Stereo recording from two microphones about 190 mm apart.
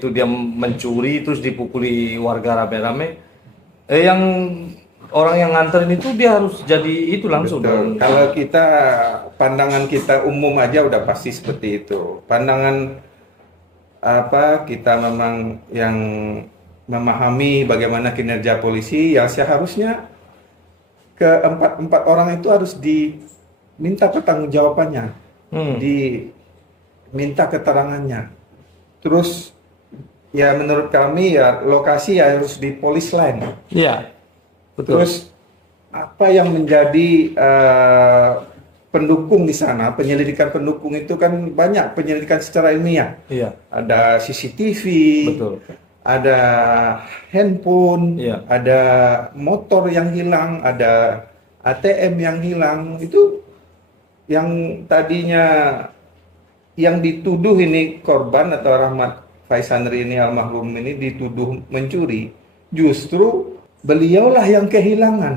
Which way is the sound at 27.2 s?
50° right (ahead or behind).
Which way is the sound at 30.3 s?
55° right (ahead or behind).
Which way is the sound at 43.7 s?
55° right (ahead or behind).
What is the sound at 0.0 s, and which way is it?
A man's voice, 15° left (ahead or behind).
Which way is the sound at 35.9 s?
55° right (ahead or behind).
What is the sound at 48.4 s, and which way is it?
A man's voice, 55° right (ahead or behind).